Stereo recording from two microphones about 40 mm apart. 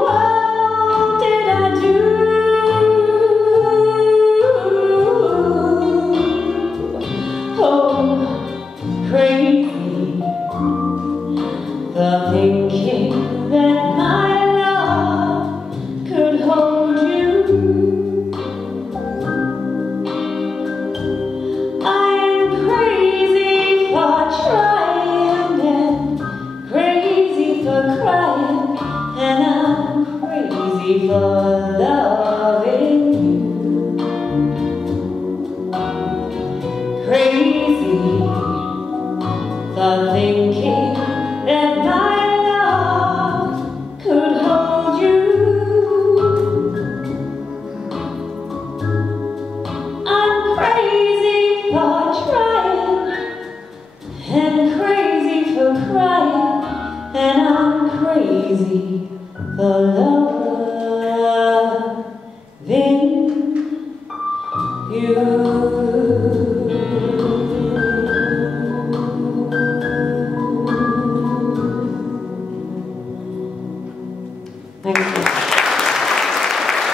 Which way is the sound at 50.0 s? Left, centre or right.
Centre.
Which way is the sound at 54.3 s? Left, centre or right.
Centre.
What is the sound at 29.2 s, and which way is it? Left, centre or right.
Music, centre.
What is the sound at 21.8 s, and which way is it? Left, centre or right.
Music, centre.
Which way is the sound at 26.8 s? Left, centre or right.
Centre.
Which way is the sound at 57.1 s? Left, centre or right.
Centre.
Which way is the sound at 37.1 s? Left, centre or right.
Centre.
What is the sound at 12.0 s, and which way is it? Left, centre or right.
Music, centre.